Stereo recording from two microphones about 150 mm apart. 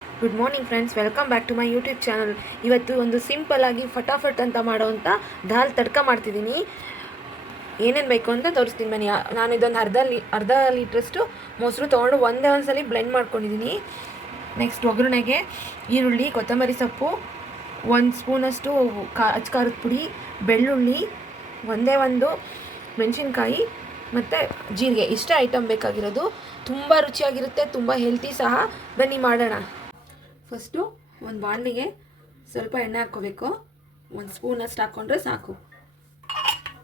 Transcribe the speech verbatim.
Good morning friends, welcome back to my YouTube channel. ಇವತ್ತು ಒಂದು simple ಆಗಿ ಫಟಾಫಟ್ ಅಂತ ಮಾಡೋವಂಥ ದಾಲ್ ತಡ್ಕ ಮಾಡ್ತಿದ್ದೀನಿ. ಏನೇನು ಬೇಕು ಅಂತ ತೋರಿಸ್ತೀನಿ ಬನ್ನಿ. ನಾನು ಇದೊಂದು ಅರ್ಧ ಲೀ ಅರ್ಧ ಲೀಟ್ರಷ್ಟು ಮೊಸರು ತೊಗೊಂಡು ಒಂದೇ ಒಂದು ಸಲ ಬ್ಲೆಂಡ್ ಮಾಡ್ಕೊಂಡಿದ್ದೀನಿ. ನೆಕ್ಸ್ಟ್ ಒಗ್ಗರಣೆಗೆ ಈರುಳ್ಳಿ, ಕೊತ್ತಂಬರಿ ಸೊಪ್ಪು, ಒಂದು ಸ್ಪೂನಷ್ಟು ಕಾ ಅಚ್ಚ ಖಾರದ ಪುಡಿ, ಬೆಳ್ಳುಳ್ಳಿ, ಒಂದೇ ಒಂದು ಮೆಣಸಿನ್ಕಾಯಿ ಮತ್ತು ಜೀರಿಗೆ, ಇಷ್ಟೇ ಐಟಮ್ ಬೇಕಾಗಿರೋದು. ತುಂಬ ರುಚಿಯಾಗಿರುತ್ತೆ, ತುಂಬ ಹೆಲ್ತಿ ಸಹ. ಬನ್ನಿ ಮಾಡೋಣ. ಫಸ್ಟು ಒಂದು ಬಾಣಲಿಗೆ ಸ್ವಲ್ಪ ಎಣ್ಣೆ ಹಾಕ್ಕೋಬೇಕು. ಒಂದು ಸ್ಪೂನಷ್ಟು ಹಾಕ್ಕೊಂಡ್ರೆ ಸಾಕು.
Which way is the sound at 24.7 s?
5° right (ahead or behind).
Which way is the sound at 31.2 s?
35° right (ahead or behind).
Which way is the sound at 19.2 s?
15° left (ahead or behind).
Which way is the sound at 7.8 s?
15° left (ahead or behind).